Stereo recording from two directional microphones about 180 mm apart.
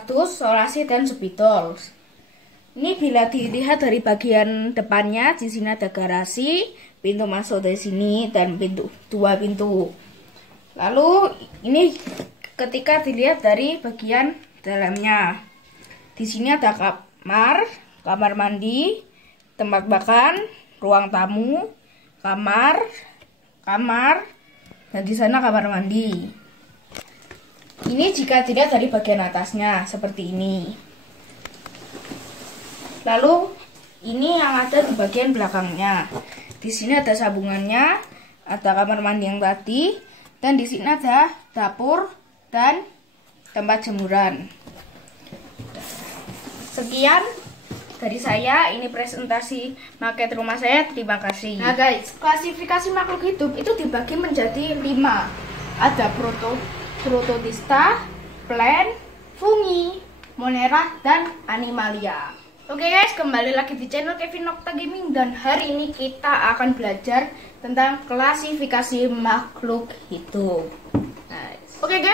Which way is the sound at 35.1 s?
30° left (ahead or behind).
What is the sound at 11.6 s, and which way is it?
Speech, 50° left (ahead or behind).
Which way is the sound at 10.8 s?
40° left (ahead or behind).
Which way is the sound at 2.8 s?
35° left (ahead or behind).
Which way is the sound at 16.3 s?
50° left (ahead or behind).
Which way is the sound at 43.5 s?
55° left (ahead or behind).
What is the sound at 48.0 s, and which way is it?
A woman's voice, 10° left (ahead or behind).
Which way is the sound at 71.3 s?
20° left (ahead or behind).